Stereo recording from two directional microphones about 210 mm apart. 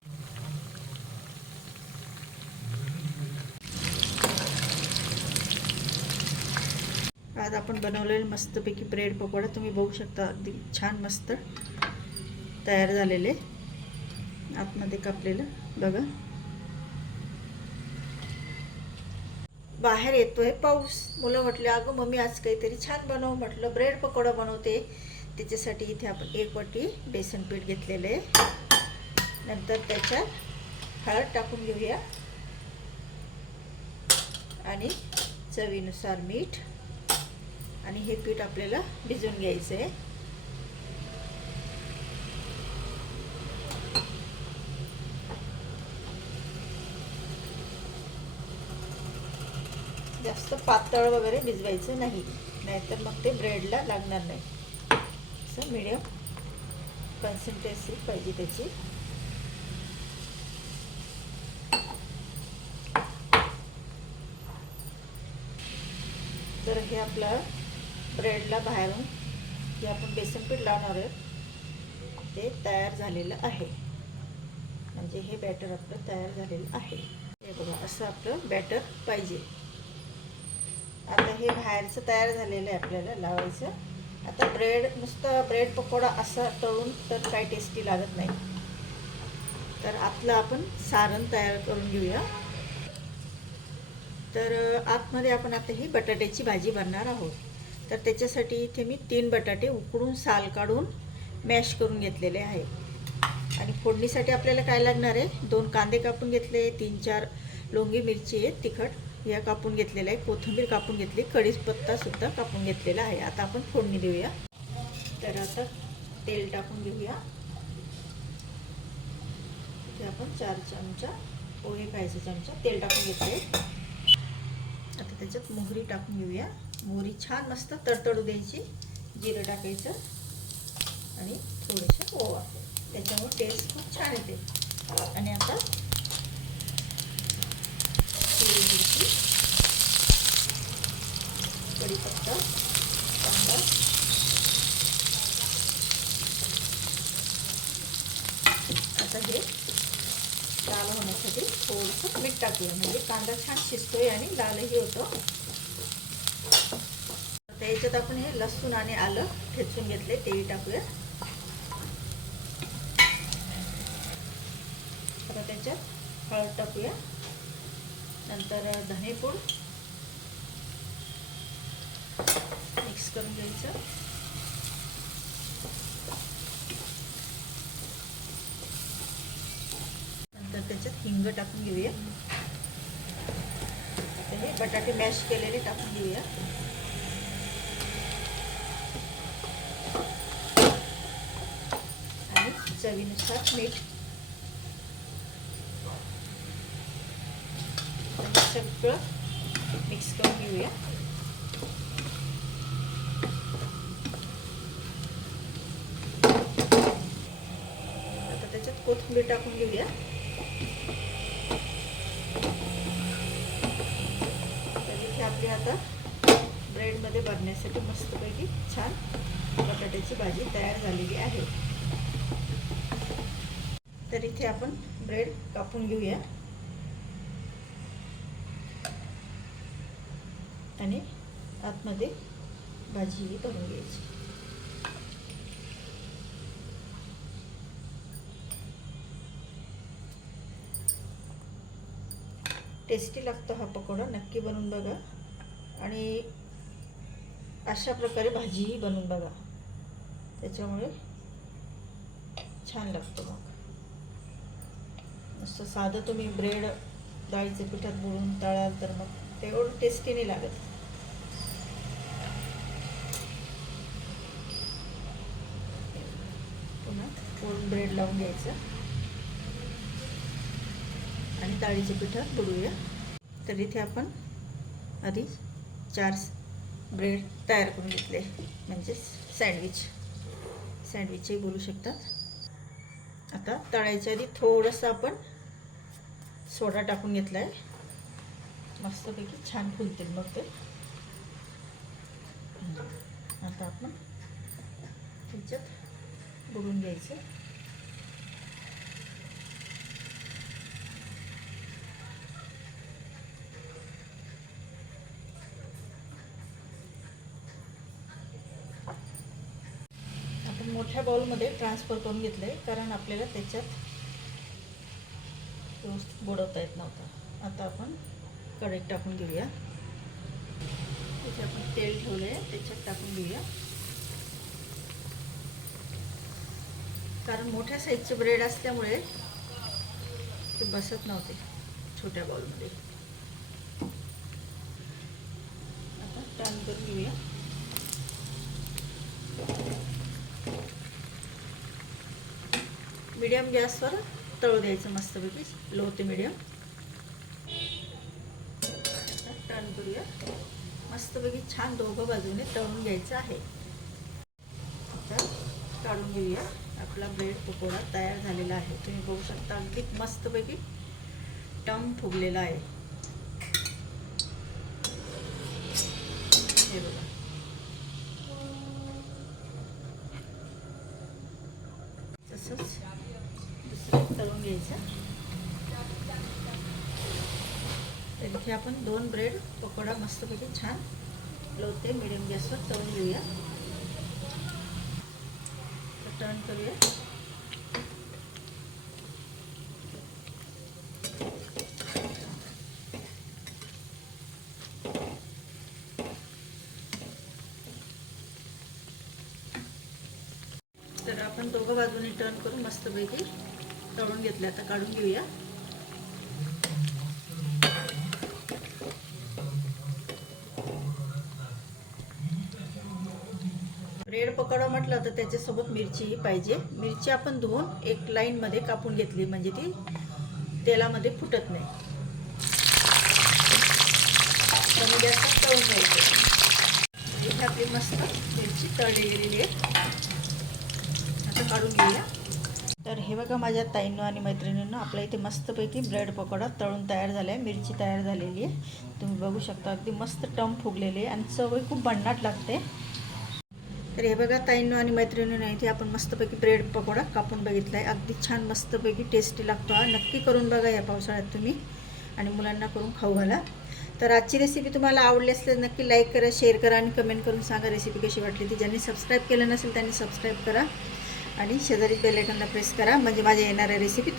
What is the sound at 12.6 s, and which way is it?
A woman's voice, 40° left (ahead or behind).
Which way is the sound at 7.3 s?
50° left (ahead or behind).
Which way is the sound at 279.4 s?
45° left (ahead or behind).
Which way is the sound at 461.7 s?
50° left (ahead or behind).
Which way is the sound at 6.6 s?
5° right (ahead or behind).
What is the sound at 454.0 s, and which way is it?
A woman's voice, 50° left (ahead or behind).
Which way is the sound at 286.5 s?
45° left (ahead or behind).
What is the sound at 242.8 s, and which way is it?
A woman's voice, 40° left (ahead or behind).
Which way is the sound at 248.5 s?
30° left (ahead or behind).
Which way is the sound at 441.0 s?
5° left (ahead or behind).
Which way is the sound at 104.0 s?
45° left (ahead or behind).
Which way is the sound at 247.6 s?
45° left (ahead or behind).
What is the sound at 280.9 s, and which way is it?
A woman's voice, 45° left (ahead or behind).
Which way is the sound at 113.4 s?
45° left (ahead or behind).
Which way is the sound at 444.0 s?
50° left (ahead or behind).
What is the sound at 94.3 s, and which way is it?
A woman's voice, 50° left (ahead or behind).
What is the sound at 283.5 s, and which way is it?
A woman's voice, 45° left (ahead or behind).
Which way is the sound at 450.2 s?
50° left (ahead or behind).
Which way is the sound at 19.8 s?
45° left (ahead or behind).